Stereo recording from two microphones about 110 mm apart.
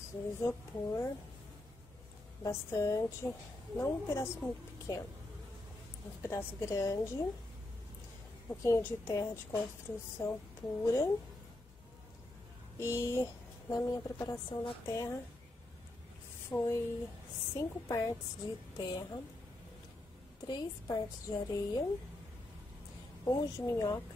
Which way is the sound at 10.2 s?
35° left (ahead or behind).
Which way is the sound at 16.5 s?
20° left (ahead or behind).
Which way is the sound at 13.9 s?
35° left (ahead or behind).